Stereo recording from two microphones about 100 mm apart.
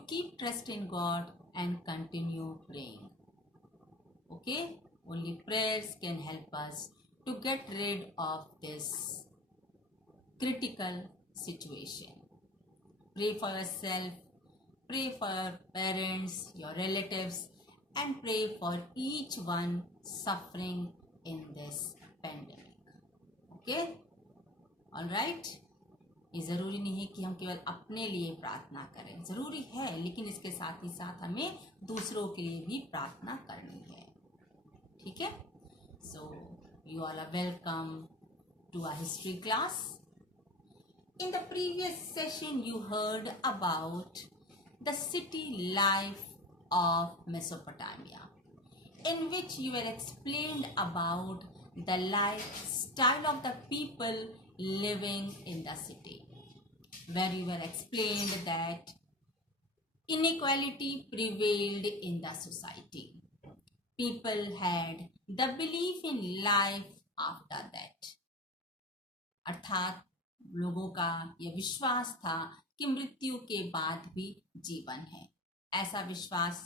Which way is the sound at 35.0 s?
45° left (ahead or behind).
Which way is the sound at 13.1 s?
45° left (ahead or behind).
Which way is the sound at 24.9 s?
45° left (ahead or behind).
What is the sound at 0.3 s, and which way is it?
Speech, 45° left (ahead or behind).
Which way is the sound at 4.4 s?
45° left (ahead or behind).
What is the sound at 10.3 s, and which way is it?
Speech, 45° left (ahead or behind).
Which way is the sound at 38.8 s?
50° left (ahead or behind).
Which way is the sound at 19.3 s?
45° left (ahead or behind).